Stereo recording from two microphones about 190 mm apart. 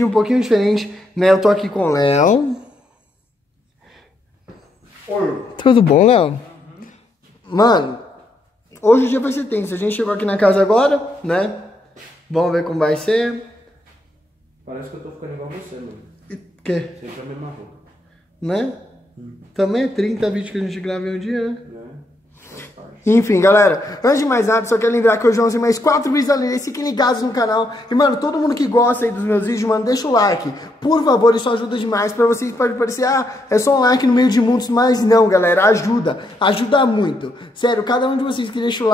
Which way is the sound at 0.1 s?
Centre (ahead or behind).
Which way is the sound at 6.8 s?
50° left (ahead or behind).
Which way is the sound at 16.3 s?
5° left (ahead or behind).